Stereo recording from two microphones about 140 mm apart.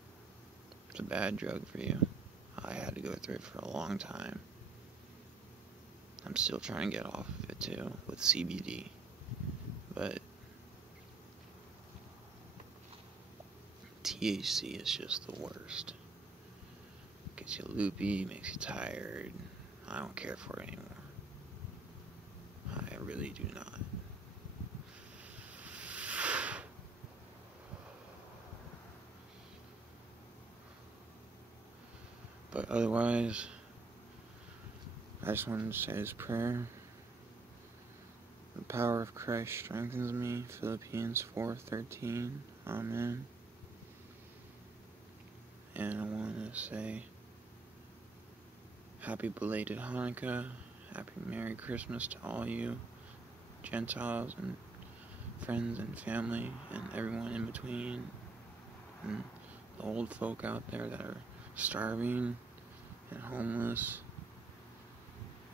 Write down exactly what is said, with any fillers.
It's a bad drug for you. I had to go through it for a long time. I'm still trying to get off of it too, with C B D. But T H C is just the worst. Gets you loopy, makes you tired. I don't care for it anymore. I really do not. But otherwise, I just wanted to say this prayer. The power of Christ strengthens me. Philippians four thirteen. Amen. And I want to say happy belated Hanukkah. Happy Merry Christmas to all you Gentiles and friends and family and everyone in between. And the old folk out there that are starving and homeless.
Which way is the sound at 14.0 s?
5° right (ahead or behind).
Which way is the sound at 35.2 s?
15° right (ahead or behind).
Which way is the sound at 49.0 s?
10° right (ahead or behind).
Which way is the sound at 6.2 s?
5° right (ahead or behind).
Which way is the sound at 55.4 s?
10° right (ahead or behind).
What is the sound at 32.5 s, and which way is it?
Speech, 5° right (ahead or behind).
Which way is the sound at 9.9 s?
5° right (ahead or behind).